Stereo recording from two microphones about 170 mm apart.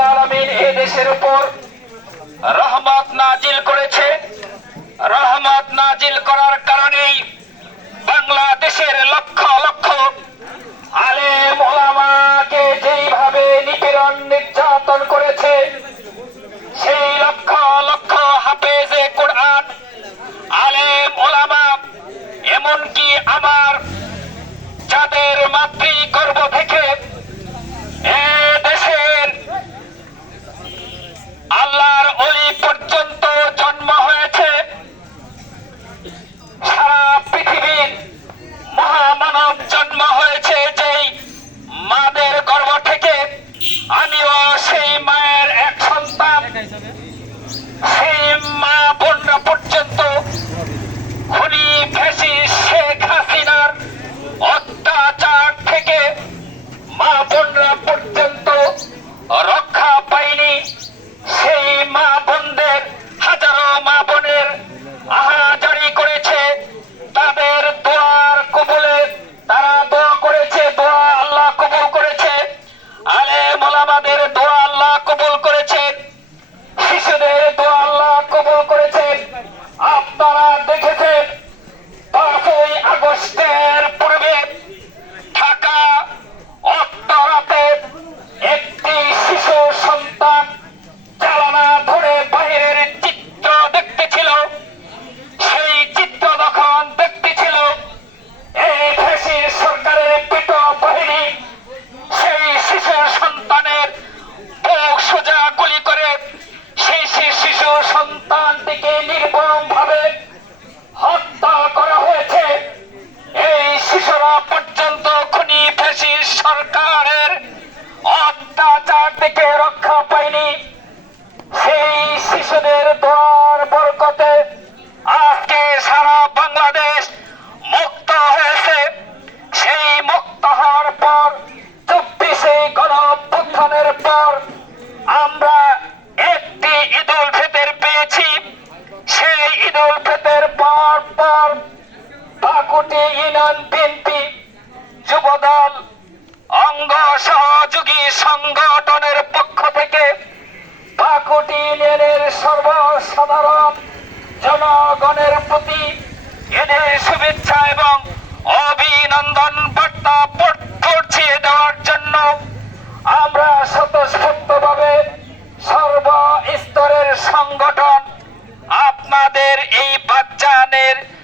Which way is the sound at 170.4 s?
Centre (ahead or behind).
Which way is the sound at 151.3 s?
10° left (ahead or behind).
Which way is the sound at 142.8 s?
15° left (ahead or behind).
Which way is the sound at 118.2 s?
20° right (ahead or behind).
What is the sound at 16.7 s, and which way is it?
Synthetic singing, 10° right (ahead or behind).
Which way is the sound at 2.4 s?
10° right (ahead or behind).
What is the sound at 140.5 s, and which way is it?
Music, 15° left (ahead or behind).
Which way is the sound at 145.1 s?
Centre (ahead or behind).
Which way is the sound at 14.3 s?
5° right (ahead or behind).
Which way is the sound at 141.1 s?
Centre (ahead or behind).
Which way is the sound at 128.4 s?
Centre (ahead or behind).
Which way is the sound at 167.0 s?
15° left (ahead or behind).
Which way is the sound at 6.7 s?
10° right (ahead or behind).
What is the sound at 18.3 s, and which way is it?
Music, 5° right (ahead or behind).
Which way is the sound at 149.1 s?
Centre (ahead or behind).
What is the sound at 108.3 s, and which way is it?
Synthetic singing, 10° right (ahead or behind).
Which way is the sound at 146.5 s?
5° left (ahead or behind).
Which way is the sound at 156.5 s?
Centre (ahead or behind).